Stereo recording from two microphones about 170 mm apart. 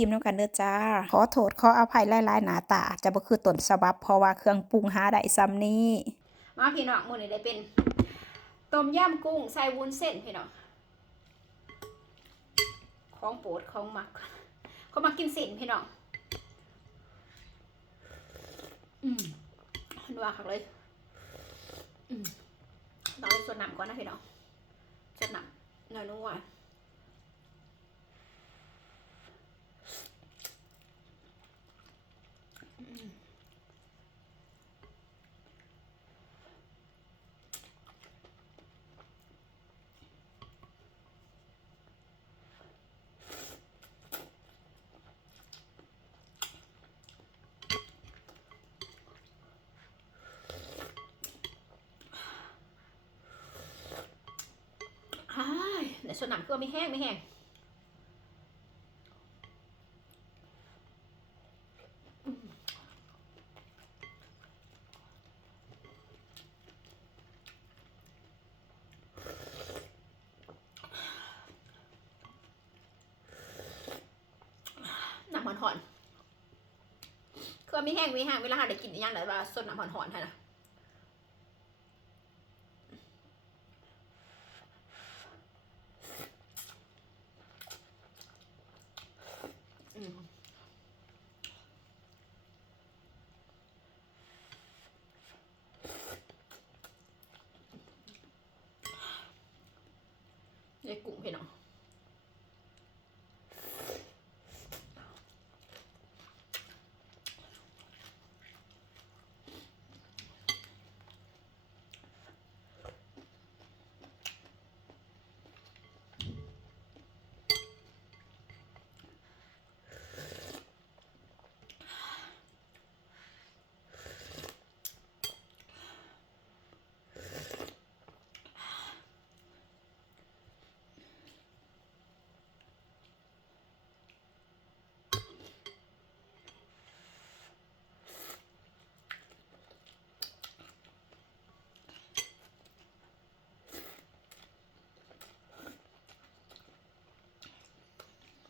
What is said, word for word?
ชิมน้ำกันเด้อจ้าขอโทษขออภัยหลายๆหน้าตาจะบ่คือต้นฉบับเพราะว่าเครื่องปรุงหาได้ซ้ำนี้มาพี่น้องมื้อนี้ได้เป็นต้มยำกุ้งใส่วุ้นเส้นพี่น้องของโปรดของมักเขามากินสินพี่น้องอืมนัวคักเลยอืมเราสดน้ำก่อนนะพี่น้องสดน้ำหน่อยนัวเดี๋ยวส่วนหนังคือไม่แห้งไม่แห้งหนังหอนๆคือไม่แห้งไม่แห้งเวลาได้กินอย่างไรว่าส่วนหนังหอนๆใช่ไหมเด็กกุ้งพี่น้อง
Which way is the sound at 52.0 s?
10° left (ahead or behind).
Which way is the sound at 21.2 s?
10° left (ahead or behind).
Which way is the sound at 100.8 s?
15° left (ahead or behind).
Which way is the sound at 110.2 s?
15° left (ahead or behind).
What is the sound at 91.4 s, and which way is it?
Finger snapping, 15° left (ahead or behind).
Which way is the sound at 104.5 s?
15° left (ahead or behind).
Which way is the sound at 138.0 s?
10° left (ahead or behind).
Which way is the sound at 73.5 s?
35° right (ahead or behind).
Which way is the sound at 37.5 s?
10° left (ahead or behind).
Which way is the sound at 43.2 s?
10° left (ahead or behind).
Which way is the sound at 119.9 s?
15° left (ahead or behind).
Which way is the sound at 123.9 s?
15° left (ahead or behind).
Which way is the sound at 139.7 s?
10° left (ahead or behind).